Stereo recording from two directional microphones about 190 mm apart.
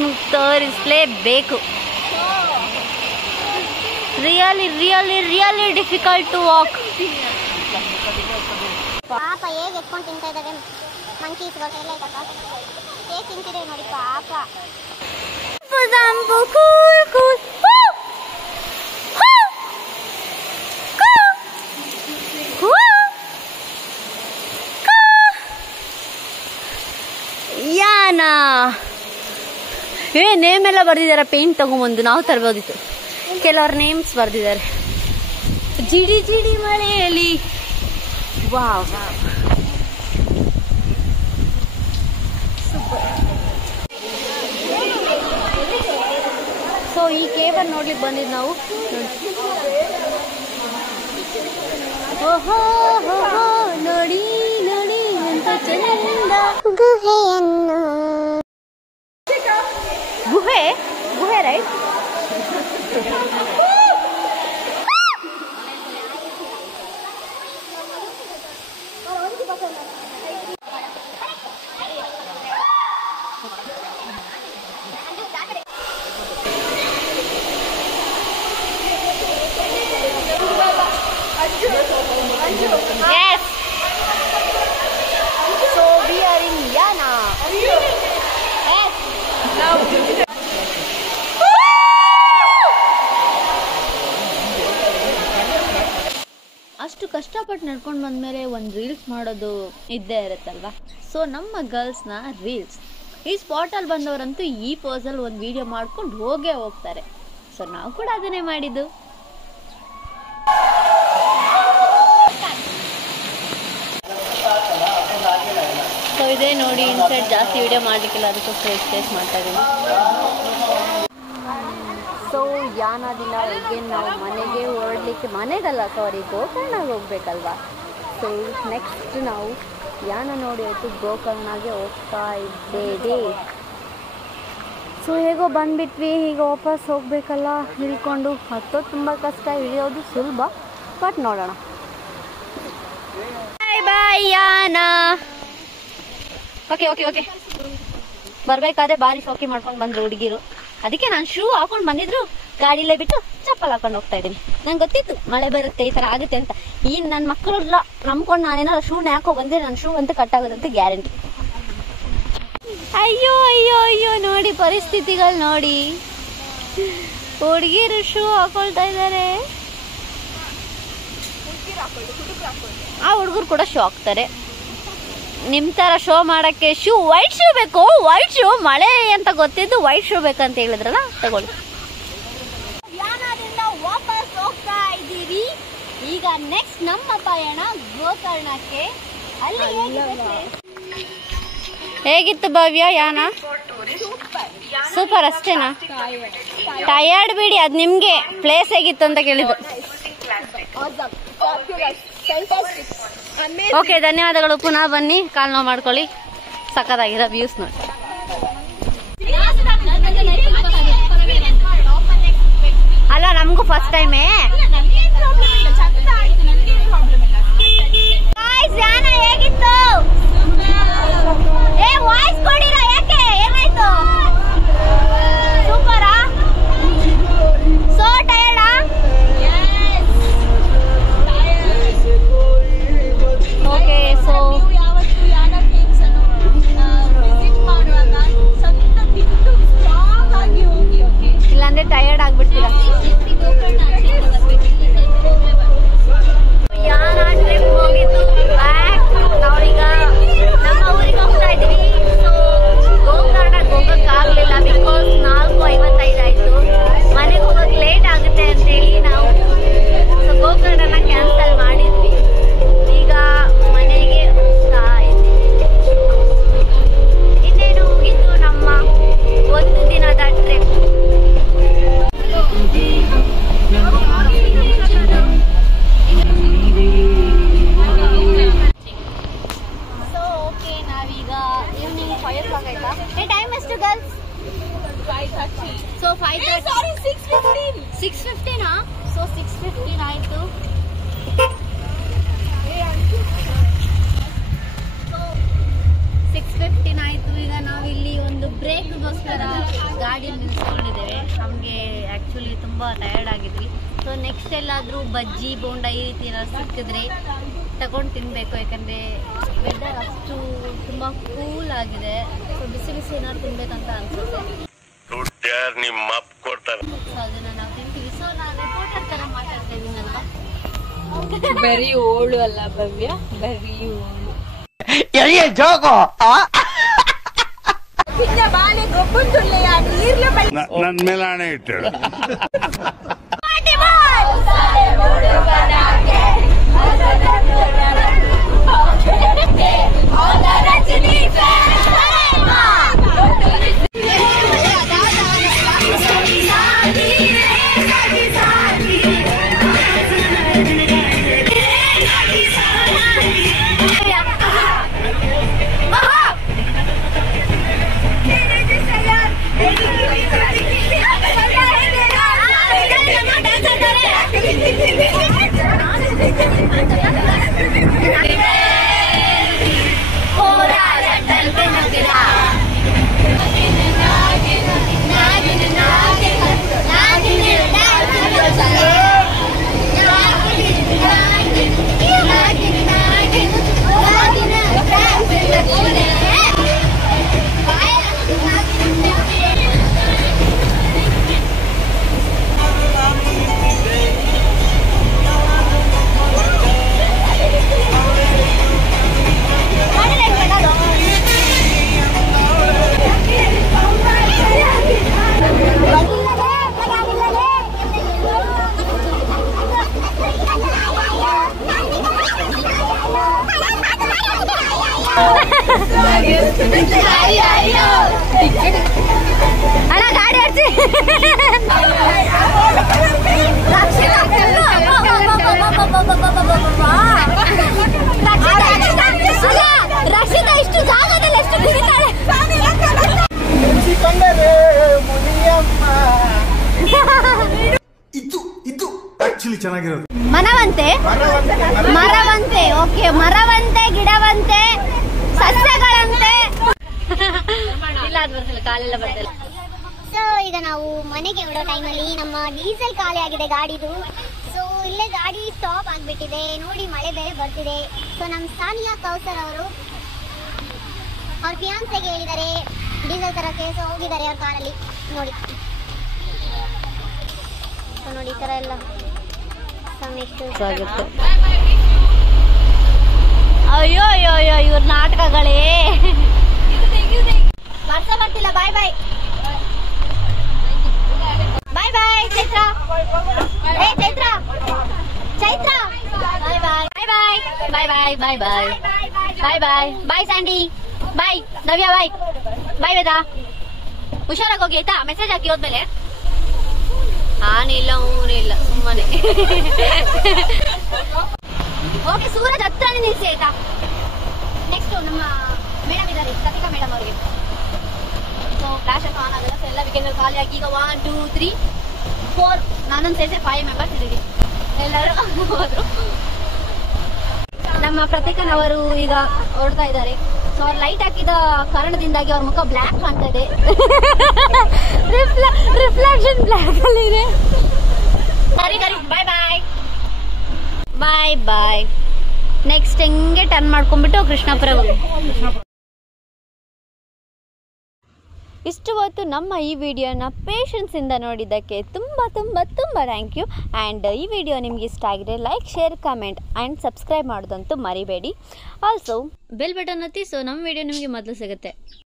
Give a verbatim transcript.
ತೋರಿಸಲೇಬೇಕು. Really really really difficult to walk. ಪಾಪ ಹೇಗೆ ಎತ್ಕೊಂಡು ತಿಂತಾ ಇದ್ದಾವೆ ಮಂಕೀಸ್ಗಳು ಎಲ್ಲ ಇದಪ್ಪ. ಹೇಗೆ ತಿಂತಿದ್ದೇವೆ ನೋಡಿ ಪಾಪ. ಕೂಲ್ ಕೂಲ್ ಯಾನಾ ಏ ನೇಮ್ ಎಲ್ಲ ಬರ್ದಿದ್ದಾರೆ. ಪೇಂಟ್ ತಗೊಂಬಂದು ನಾವು ತರಬಹುದಿತ್ತು. ಕೆಲವ್ರ ನೇಮ್ಸ್ ಬರ್ದಿದ್ದಾರೆ. ಜಿಡಿ ಜಿಡಿ ಮಳೆಯಲ್ಲಿ ವಾವ್ ವಾವ್ ಸೂಪರ್. ಸೊ ಈ ಕೇವನ್ ನೋಡ್ಲಿಕ್ಕೆ ಬಂದಿದ್ದು ನಾವು. ಓಹೋ ನೋಡಿ ನೋಡಿ ಎಂತ ಚಂದ ಗುಹೆಯನ್ನು. ಗುಹೆ ಗುಹೆ right. Yes. So we are in Yana. Yes. Now. ಅಷ್ಟು ಕಷ್ಟಪಟ್ಟು ನಡ್ಕೊಂಡು ಬಂದಮೇಲೆ ಒಂದು ರೀಲ್ಸ್ ಮಾಡೋದು ಇದ್ದೇ ಇರುತ್ತಲ್ವಾ. ಸೊ ನಮ್ಮ ಗರ್ಲ್ಸ್ನ ರೀಲ್ಸ್ ಈ ಸ್ಪಾಟಲ್ಲಿ ಬಂದವರಂತೂ ಈ ಪೋಸಲ್ಲಿ ಒಂದು ವಿಡಿಯೋ ಮಾಡ್ಕೊಂಡು ಹೋಗೇ ಹೋಗ್ತಾರೆ. ಸೊ ನಾವು ಕೂಡ ಅದನ್ನೇ ಮಾಡಿದ್ದು. ಸೊ ಇದೇ ನೋಡಿ ಇನ್ಸೈಡ್ ಜಾಸ್ತಿ ವಿಡಿಯೋ ಮಾಡಲಿಕ್ಕಿಲ್ಲ, ಅದಕ್ಕೋಸ್ಕರ ಎಕ್ಸ್ಪ್ಲೇಸ್ ಮಾಡ್ತಾ ಇದ್ದೀನಿ. ಸೊ ಯಾನದಿಂದ ಅಗೇನ್ ನಾವು ಮನೆಗೆ ಹೊರಡಲಿಕ್ಕೆ, ಮನೆಗಲ್ಲ ಸಾರಿ ಗೋಕರ್ಣಗೆ ಹೋಗ್ಬೇಕಲ್ವಾ. ಸೊ ನೆಕ್ಸ್ಟ್ ನಾವು ಯಾನ ನೋಡಿ ಆಯಿತು ಗೋಕರ್ಣಗೆ ಹೋಗ್ತಾ ಇದ್ದೇವೆ. ಸೊ ಹೇಗೋ ಬಂದುಬಿಟ್ವಿ, ಈಗ ವಾಪಸ್ ಹೋಗಬೇಕಲ್ಲ ಇಳ್ಕೊಂಡು. ಹತ್ತೋದು ತುಂಬ ಕಷ್ಟ, ಇಳಿಯೋದು ಸುಲಭ, ಬಟ್ ನೋಡೋಣ. ಬಾಯ್ ಬಾಯ್ ಯಾನ. ಓಕೆ ಓಕೆ ಓಕೆ ಬರ್ಬೇಕಾದ್ರೆ ಬಾರಿ ಸೌಕಿ ಮಾಡ್ಕೊಂಡು ಬಂದ್ರು ಹುಡುಗಿರು. ಅದಕ್ಕೆ ನಾನು ಶೂ ಹಾಕೊಂಡು ಬಂದಿದ್ರು, ಗಾಡಿಲೇ ಬಿಟ್ಟು ಚಪ್ಪಲ್ ಹಾಕೊಂಡು ಹೋಗ್ತಾ ಇದ್ದೀನಿ. ನಂಗೆ ಗೊತ್ತಿತ್ತು ಮಳೆ ಬರುತ್ತೆ ಈ ಥರ ಆಗುತ್ತೆ ಅಂತ. ಈ ನನ್ನ ಮಕ್ಕಳೆಲ್ಲ ನಂಬ್ಕೊಂಡು ನಾನೇನಾದ್ರು ಶೂನ ಹಾಕೋ ಬಂದ್ರೆ ನನ್ನ ಶೂ ಅಂತ ಕಟ್ಟಾಗೋದಂತ ಗ್ಯಾರಂಟಿ. ಅಯ್ಯೋ ಅಯ್ಯೋ ಅಯ್ಯೋ ನೋಡಿ ಪರಿಸ್ಥಿತಿಗಳು ನೋಡಿ. ಹುಡುಗಿರು ಶೂ ಹಾಕೊಳ್ತಾ ಇದ್ದಾರೆ, ಆ ಹುಡುಗರು ಕೂಡ ಶೂ ಹಾಕ್ತಾರೆ. ನಿಮ್ ತರ ಶೋ ಮಾಡಕ್ಕೆ ಶೂ ವೈಟ್ ಶೂ ಬೇಕು. ವೈಟ್ ಶೂ ಮಳೆ ಅಂತ ಗೊತ್ತಿದ್ದು ವೈಟ್ ಶೂ ಬೇಕಂತ ಹೇಳಿದ್ರಲ್ಲ, ತಗೊಳ್ಳಿ. ಯಾನದಿಂದ ವಾಪಸ್ ಹೋಗ್ತಾ ಇದ್ದೀವಿ. ಈಗ ನೆಕ್ಸ್ಟ್ ನಮ್ಮ ಪಯಣ ಗೋಕರ್ಣಕ್ಕೆ. ಅಲ್ಲಿ ಹೇಗಿತ್ತು ಭವ್ಯ ಯಾನ? ಸೂಪರ್ ಅಷ್ಟೇನಾ? ಟಯರ್ಡ್ ಬಿಡಿ, ಅದ್ ನಿಮ್ಗೆ. ಪ್ಲೇಸ್ ಹೇಗಿತ್ತು ಅಂತ ಕೇಳಿದ್ದು. ಓಕೆ ಧನ್ಯವಾದಗಳು. ಪುನಃ ಬನ್ನಿ, ಕಾಲ್ ನೋವು ಮಾಡ್ಕೊಳ್ಳಿ. ಸಖತ್ತಾಗಿರೋ ವ್ಯೂಸ್ ನೋಡಿ. ಅಲ್ಲ ನಮಗೂ ಫಸ್ಟ್ ಟೈಮೇ. ಯಾನ ಹೇಗಿತ್ತು? ಏ ವಾಯ್ಸ್ ಕೊಡಿಲ್ಲ ಯಾಕೆ? ಏನಾಯ್ತು? ಸೂಪರಾ? ಸೋ ಟಯರ್ಡಾ? ಓಕೆ ಸೊ ಯಾವತ್ತು ಯಾನ ಕೇವ್ಸ್ ಅನ್ನು ವಿಸಿಟ್ ಮಾಡುವಾಗ ಸತ್ತ ಬಿಟ್ಟು ಸ್ಟ್ರಾಂಗ್ ಆಗಿ ಹೋಗಿ. ಓಕೆ ಇಲ್ಲಾಂದ್ರೆ ಟಯರ್ಡ್ ಆಗ್ಬಿಡ್ತೀರಾ. ಯಾನ ಟ್ರಿಪ್ ಹೋಗಿದ್ದು ಬ್ಯಾಕ್. ನಾವೀಗ ನಮ್ಮ ಊರಿಗೆ ಹೋಗ್ತಾ ಇದೀವಿ. ಸೊ ಗೋಕರ್ಣಕ್ಕೆ ಹೋಗಕ್ಕಾಗ್ಲಿಲ್ಲ, ಬಿಕಾಸ್ ನಾಲ್ಕು ಐವತ್ತೈದು ಆಯ್ತು. ಮನೆಗೆ ಹೋಗಕ್ ಲೇಟ್ ಆಗುತ್ತೆ ಅಂತೇಳಿ ನಾವು ಸೊ ಗೋಕರ್ಣನ ಕ್ಯಾನ್ಸಲ್ ಮಾಡಿದ್ವಿ. ಈಗ ಮನೆಗೆ ಹೋಗ್ತಾ ಇದ್ದೀವಿ. ಇನ್ನೇನು ಹೋಗಿದ್ದು ನಮ್ಮ ಒಂದು ದಿನದ ಟ್ರಿಪ್. ಸೊ ಓಕೆ ನಾವೀಗ ಈವ್ನಿಂಗ್ ಫೈವ್ ಓ ಕ್ಲಾಕ್ ಆಯ್ತಾ? ಟೈಮ್ ಎಷ್ಟು girls? five thirty. So five thirty. Hey, sorry, six fifteen. six fifteen, huh? So six fifteen ಆಯ್ತು. So six fifteen ಆಯ್ತು. ಈಗ ನಾವು ಇಲ್ಲಿ ಒಂದು ಬ್ರೇಕ್ಗೋಸ್ಕರ ಗಾಡಿ ನಿಲ್ಲಿಸ್ಕೊಂಡಿದ್ದೇವೆ. ನಮಗೆ ಆಕ್ಚುಲಿ ತುಂಬಾ ಟಯರ್ಡ್ ಆಗಿದ್ವಿ. ಸೊ ನೆಕ್ಸ್ಟ್ ಎಲ್ಲಾದ್ರೂ ಬಜ್ಜಿ ಬೋಂಡ ಈ ರೀತಿ ಏನಾದ್ರು ಸಿಕ್ಕಿದ್ರೆ ತಗೊಂಡು ತಿನ್ಬೇಕು. ಯಾಕಂದ್ರೆ ವೆದರ್ ಅಷ್ಟು ತುಂಬಾ ಕೂಲ್ ಆಗಿದೆ. ಸೊ ಬಿಸಿ ಬಿಸಿ ಏನಾದ್ರು ತಿನ್ಬೇಕಂತ ಅನ್ಸುತ್ತೆ. ನಿಮ್ಮ ಅಪ್ಪ ಕೊಡ್ತಾರೆ. ಸೊ ಅದನ್ನ ನಾವು ತಿಂತೀವಿ. ಸೊ ನಾನು ರಿಪೋರ್ಟರ್ ತರ ಮಾತಾಡ್ತಾ ಇದ್ದೀನಲ್ಲ. ಬರೀ ಓಳು ಅಲ್ಲ ಭವ್ಯ, ಬರೀ ಓಳು. ಎಲ್ಲಿಗೆ ಜೋಗೋ ನನ್ನ ಮೇಲೆ ಹಣೆ ಇಟ್ಟು ಅಣ್ಣ ಗಾಡಿ ಆಡ್ಸಿ ರಕ್ಷಿತಾ ಇಷ್ಟು ಜಾಗದಲ್ಲಿ ಎಷ್ಟು ತಿರುಗಾಳೆ. ಇದು ಇದು ಆಕ್ಚುಲಿ ಚೆನ್ನಾಗಿರೋದು. ಮನವಂತೆ ಮರವಂತೆ ಓಕೆ ಮರವಂತೆ ಗಿಡವಂತೆ ಸಸ್ಯಗಳಂತೆ ಇಲ್ಲ ಅದು ಬರ್ತಲ್ಲ ಕಾಲೆಲ್ಲ ಬರ್ತಲ್ಲ. ಸೊ ಈಗ ನಾವು ಮನೆಗೆ ಹೊರಡೋ ಟೈಮಲ್ಲಿ ನಮ್ಮ ಡೀಸೆಲ್ ಖಾಲಿ ಆಗಿದೆ ಗಾಡಿದು. ಸೊ ಇಲ್ಲೇ ಗಾಡಿ ಸ್ಟಾಪ್ ಆಗ್ಬಿಟ್ಟಿದೆ ನೋಡಿ, ಮಳೆ ಬೇರೆ ಬರ್ತಿದೆ. ಸೊ ನಮ್ಮ ಸಾನಿಯಾ ಕೌಸರ್ ಅವರು ಅವ್ರ ಫಿಯಾನ್ಸೆಗೆ ಹೇಳಿದ್ದಾರೆ ಡೀಸೆಲ್ ತರಕ್ಕೆ. ಸೊ ಹೋಗಿದ್ದಾರೆ ಅವ್ರ ಕಾರಲ್ಲಿ ನೋಡಿ. ಸೊ ನೋಡಿ ಈ ತರ ಎಲ್ಲ ಅಯ್ಯೋ ಅಯ್ಯೋ ಅಯ್ಯೋ ಇವ್ರ ನಾಟಕಗಳೇ. ವರ್ಷ ಬರ್ತಿಲ್ಲ. ಬಾಯ್ ಬಾಯ್ ಬಾಯ್ ಬಾಯ್ ಚೈತ್ರ. ಏ ಚೈತ್ರ ಚೈತ್ರ ಬಾಯ್ ಬಾಯ್ ಬಾಯ್ ಬಾಯ್ ಬಾಯ್ ಬಾಯ್ ಬಾಯ್ ಬಾಯ್ ಬಾಯ್ ಬಾಯ್ ಸ್ಯಾಂಡಿ ಬಾಯ್ ನವ್ಯ ಬಾಯ್ ಬಾಯ್ ವೇದಾ. ಹುಷಾರಾಗಿ ಹೋಗಿ ಆಯ್ತಾ. ಮೆಸೇಜ್ ಹಾಕಿ ಹೋದ್ಮೇಲೆ ಆನಿಲ್ಲ ಊನಿಲ್ಲ ಸುಮ್ಮನೆ. ಓಕೆ ಸೂರಜ್ ಹತ್ರ ನಿಲ್ಲಿಸಿ ಆಯ್ತಾ. ನೆಕ್ಸ್ಟ್ ನಮ್ಮ ಮೇಡಮ್ ಇದ್ದಾರೆ ಕತಿಕಾ ಮೇಡಮ್ ಅವರಿಗೆ. ಸೊ ಫ್ಲಾಶ್ ಆನ್ ಆಗಲ್ಲ. ಸೊ ಎಲ್ಲ ವೀಕೆಂಡ್ ಖಾಲಿ ಆಗಿ ಈಗ ಒನ್ ಟೂ ತ್ರೀ ಫೋರ್ ನಾನೊಂದು ಸೇರಿಸಿ ಫೈವ್ ಮೆಂಬರ್ಸ್ ಇದ್ದೀವಿ. ಎಲ್ಲರೂ ಹೋದ್ರು. ನಮ್ಮ ಪ್ರತಿಕನವರು ಈಗ ಓಡ್ತಾ ಇದ್ದಾರೆ. ಸೊ ಅವ್ರು ಲೈಟ್ ಹಾಕಿದ ಕಾರಣದಿಂದಾಗಿ ಅವ್ರ ಮುಖ ಬ್ಲ್ಯಾಕ್ ಕಾಣ್ತಾ ಇದೆ. ರಿಫ್ಲೆಕ್ಷನ್ ಬ್ಲ್ಯಾಕ್ ಅಲ್ಲಿ ಇದೆ. ಸರಿ ಸರಿ ಬಾಯ್ ಬಾಯ್ ಬಾಯ್ ಬಾಯ್. ನೆಕ್ಸ್ಟ್ ಹೆಂಗೆ ಟರ್ನ್ ಮಾಡ್ಕೊಂಡ್ಬಿಟ್ಟು ಕೃಷ್ಣಾಪುರ ಹೋಗಿ. ಇಷ್ಟು ಹೊತ್ತು ನಮ್ಮ ಈ ವಿಡಿಯೋನ ಪೇಷನ್ಸಿಂದ ನೋಡಿದ್ದಕ್ಕೆ ತುಂಬ ತುಂಬ ತುಂಬ ಥ್ಯಾಂಕ್ ಯು. ಆ್ಯಂಡ್ ಈ ವಿಡಿಯೋ ನಿಮ್ಗೆ ಇಷ್ಟ ಆಗಿದೆ like share comment and subscribe ಮಾಡೋದಂತೂ ಮರಿಬೇಡಿ. ಆಲ್ಸೋ ಬೆಲ್ ಬಟನ್ ಒತ್ತಿ. ಸೊ ನಮ್ಮ ವಿಡಿಯೋ ನಿಮಗೆ ಮೊದಲು ಸಿಗುತ್ತೆ.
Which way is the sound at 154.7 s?
30° left (ahead or behind).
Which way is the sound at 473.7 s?
10° left (ahead or behind).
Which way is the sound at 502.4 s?
5° right (ahead or behind).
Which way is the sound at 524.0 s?
Centre (ahead or behind).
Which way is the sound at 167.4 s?
15° right (ahead or behind).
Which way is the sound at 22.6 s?
5° right (ahead or behind).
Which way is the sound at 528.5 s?
25° left (ahead or behind).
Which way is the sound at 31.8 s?
Centre (ahead or behind).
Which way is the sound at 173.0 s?
10° right (ahead or behind).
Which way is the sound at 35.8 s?
20° left (ahead or behind).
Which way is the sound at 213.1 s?
10° left (ahead or behind).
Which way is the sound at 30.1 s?
5° left (ahead or behind).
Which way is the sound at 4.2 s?
5° left (ahead or behind).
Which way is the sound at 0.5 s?
Centre (ahead or behind).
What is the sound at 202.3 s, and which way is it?
Speech, 25° left (ahead or behind).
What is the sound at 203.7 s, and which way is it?
A woman's voice, 10° left (ahead or behind).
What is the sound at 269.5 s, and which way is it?
Vehicle, 10° left (ahead or behind).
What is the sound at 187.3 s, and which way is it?
Speech, 20° left (ahead or behind).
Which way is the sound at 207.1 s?
15° left (ahead or behind).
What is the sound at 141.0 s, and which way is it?
Speech, 10° right (ahead or behind).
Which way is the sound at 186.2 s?
30° left (ahead or behind).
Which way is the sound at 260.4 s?
10° left (ahead or behind).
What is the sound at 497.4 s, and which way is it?
A woman's voice, centre (ahead or behind).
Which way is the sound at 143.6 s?
10° right (ahead or behind).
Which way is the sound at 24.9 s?
5° left (ahead or behind).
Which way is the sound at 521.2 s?
20° left (ahead or behind).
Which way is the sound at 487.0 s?
10° left (ahead or behind).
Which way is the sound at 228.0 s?
20° left (ahead or behind).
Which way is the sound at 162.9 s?
10° right (ahead or behind).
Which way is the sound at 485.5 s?
15° right (ahead or behind).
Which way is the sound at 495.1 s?
5° left (ahead or behind).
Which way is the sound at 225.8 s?
5° left (ahead or behind).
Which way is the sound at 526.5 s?
10° left (ahead or behind).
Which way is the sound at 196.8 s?
5° right (ahead or behind).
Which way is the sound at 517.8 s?
10° left (ahead or behind).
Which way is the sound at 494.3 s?
20° left (ahead or behind).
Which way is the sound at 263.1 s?
10° left (ahead or behind).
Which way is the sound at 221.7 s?
5° left (ahead or behind).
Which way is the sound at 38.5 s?
10° right (ahead or behind).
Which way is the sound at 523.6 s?
20° left (ahead or behind).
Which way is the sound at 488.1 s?
25° left (ahead or behind).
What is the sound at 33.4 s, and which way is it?
Speech, 10° left (ahead or behind).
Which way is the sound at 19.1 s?
5° left (ahead or behind).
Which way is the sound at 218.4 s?
5° left (ahead or behind).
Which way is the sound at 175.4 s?
5° right (ahead or behind).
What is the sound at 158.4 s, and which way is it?
A woman's voice, 5° right (ahead or behind).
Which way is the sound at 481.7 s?
10° left (ahead or behind).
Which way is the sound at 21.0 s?
5° right (ahead or behind).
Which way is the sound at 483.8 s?
10° right (ahead or behind).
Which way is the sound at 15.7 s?
5° left (ahead or behind).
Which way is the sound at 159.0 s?
10° left (ahead or behind).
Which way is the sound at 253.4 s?
5° left (ahead or behind).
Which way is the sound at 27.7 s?
Centre (ahead or behind).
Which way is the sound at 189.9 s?
45° left (ahead or behind).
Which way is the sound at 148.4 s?
10° left (ahead or behind).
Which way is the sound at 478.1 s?
20° right (ahead or behind).